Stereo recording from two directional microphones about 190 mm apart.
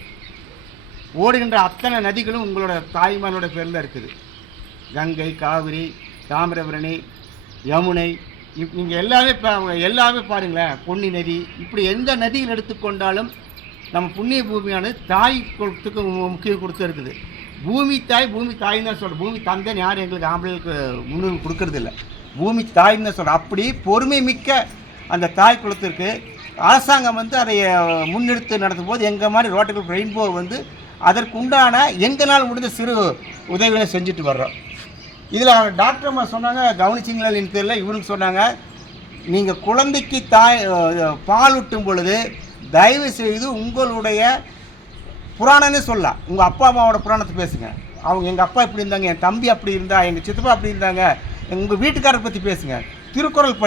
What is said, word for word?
ஓடுகின்ற அத்தனை நதிகளும் உங்களோட தாய்மானோட பேரில் இருக்குது. கங்கை, காவிரி, தாமிரபரணி, யமுனை, இப் நீங்கள் எல்லாமே எல்லாமே பாருங்களேன், பொன்னி நதி, இப்படி எந்த நதியில் எடுத்துக்கொண்டாலும் நம்ம புண்ணிய பூமியானது தாய் கொடுத்துக்கு முக்கியம் கொடுத்து இருக்குது. பூமி தாய் பூமி தாய்ன்னு தான் சொல்கிறோம். பூமி தந்தைன்னு யாரும் எங்களுக்கு ஆம்பளைகளுக்கு முன்னுரிமை கொடுக்கறதில்ல. பூமி தாய்ன்னு தான் சொல்கிறோம். அப்படி பொறுமை மிக்க அந்த தாய் குளத்திற்கு அரசாங்கம் வந்து அதை முன்னெடுத்து நடத்தும் போது எங்கள் மாதிரி ரோட்டரி கிளப் ரெயின்போ வந்து அதற்கு உண்டான எங்களால் முடிந்த சிறு உதவிகளை செஞ்சுட்டு வர்றோம். இதில் டாக்டர் அம்மா சொன்னாங்க, கவனிச்சிங்களா எனக்கு தெரியல, இவருக்கு சொன்னாங்க, நீங்கள் குழந்தைக்கு தாய் பால் ஊட்டும் பொழுது தயவு செய்து உங்களுடைய புராணம்னே சொல்லலாம், உங்கள் அப்பா அம்மாவோட புராணத்தை பேசுங்க. அவங்க எங்கள் அப்பா இப்படி இருந்தாங்க, என் தம்பி அப்படி இருந்தா, எங்கள் சித்தப்பா அப்படி இருந்தாங்க, உங்கள் வீட்டுக்காரரை பற்றி பேசுங்க, திருக்குறள்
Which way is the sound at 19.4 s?
5° right (ahead or behind).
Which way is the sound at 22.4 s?
15° left (ahead or behind).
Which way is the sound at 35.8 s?
15° right (ahead or behind).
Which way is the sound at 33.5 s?
30° right (ahead or behind).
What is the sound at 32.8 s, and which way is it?
Speech, 15° right (ahead or behind).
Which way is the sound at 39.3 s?
25° left (ahead or behind).